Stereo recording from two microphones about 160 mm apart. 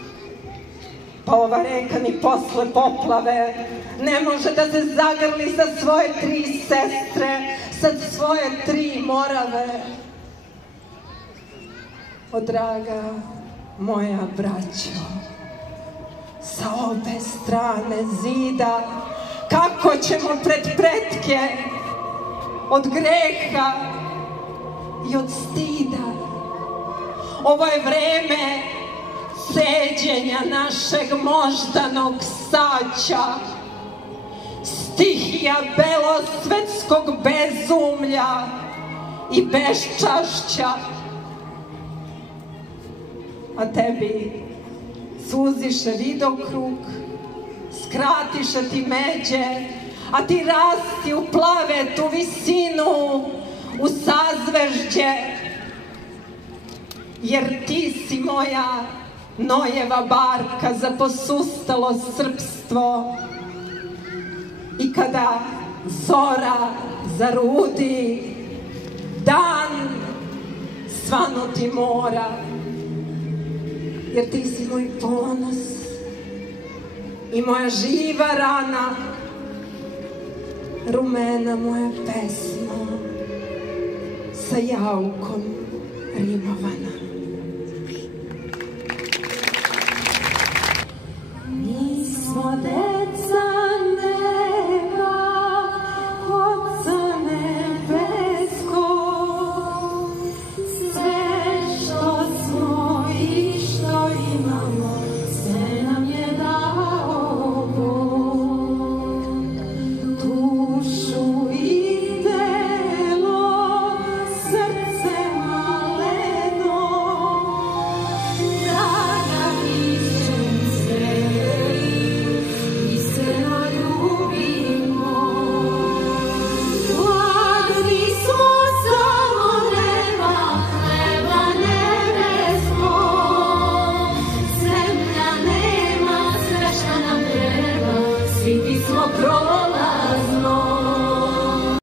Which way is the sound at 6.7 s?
15° left (ahead or behind).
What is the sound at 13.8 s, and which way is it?
Music, 5° left (ahead or behind).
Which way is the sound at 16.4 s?
5° left (ahead or behind).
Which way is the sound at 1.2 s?
5° left (ahead or behind).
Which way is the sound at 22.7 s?
5° right (ahead or behind).